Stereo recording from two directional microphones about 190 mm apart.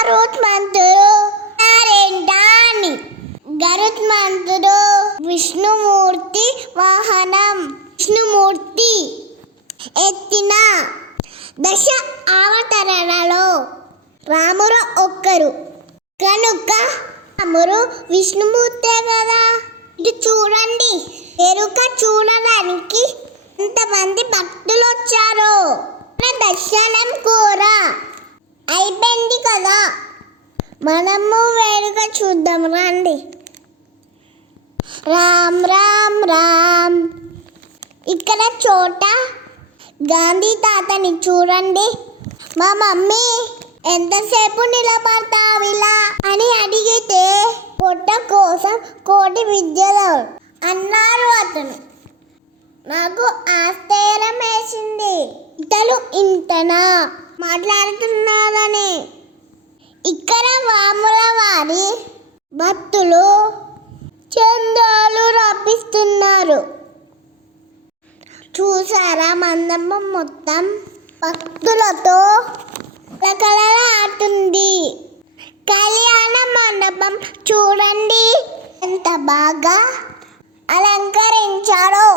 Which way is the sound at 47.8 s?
30° right (ahead or behind).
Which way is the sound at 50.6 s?
30° right (ahead or behind).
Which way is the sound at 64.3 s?
30° right (ahead or behind).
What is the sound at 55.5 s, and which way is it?
A child's voice, 30° right (ahead or behind).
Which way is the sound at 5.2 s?
30° right (ahead or behind).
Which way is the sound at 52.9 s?
30° right (ahead or behind).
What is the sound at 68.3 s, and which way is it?
Child singing, 35° right (ahead or behind).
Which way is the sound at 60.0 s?
30° right (ahead or behind).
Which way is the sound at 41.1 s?
25° right (ahead or behind).